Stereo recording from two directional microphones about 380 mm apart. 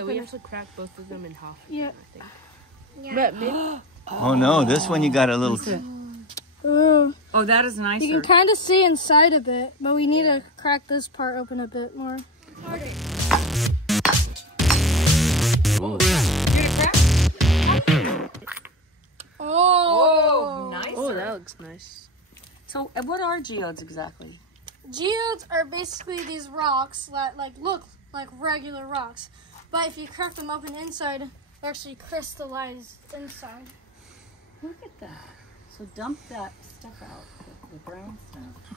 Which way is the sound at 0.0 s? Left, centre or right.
Right.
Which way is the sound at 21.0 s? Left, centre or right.
Centre.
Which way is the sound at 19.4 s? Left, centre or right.
Centre.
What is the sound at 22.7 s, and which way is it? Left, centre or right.
A woman's voice, centre.